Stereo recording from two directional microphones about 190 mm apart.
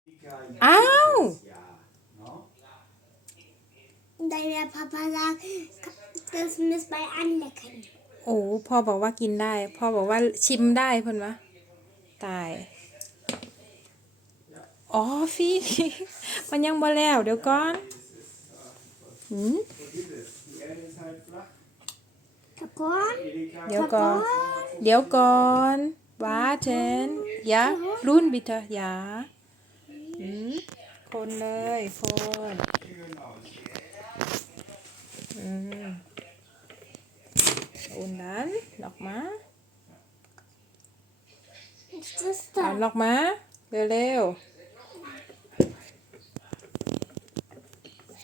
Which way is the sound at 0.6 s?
10° left (ahead or behind).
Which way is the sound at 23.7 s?
15° left (ahead or behind).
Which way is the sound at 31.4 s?
10° right (ahead or behind).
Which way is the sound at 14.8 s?
Centre (ahead or behind).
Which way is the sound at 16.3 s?
5° left (ahead or behind).